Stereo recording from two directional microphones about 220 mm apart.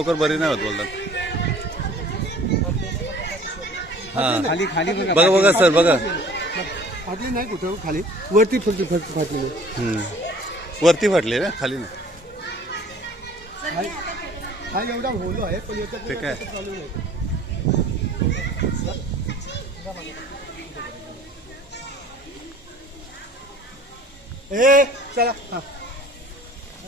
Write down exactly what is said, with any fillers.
लवकर बरी नाही होत बोलतात. हा खाली खाली बघा बघा सर बघा फाटली नाही कुठं खाली वरती फक्त फक्त फाटली वरती फाटली ना खाली नाही. हा एवढा होलो आहे पण याच्यात ते काय चालू नाही. ए चला.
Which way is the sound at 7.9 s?
40° right (ahead or behind).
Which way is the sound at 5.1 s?
5° right (ahead or behind).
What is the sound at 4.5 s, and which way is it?
Speech, 55° left (ahead or behind).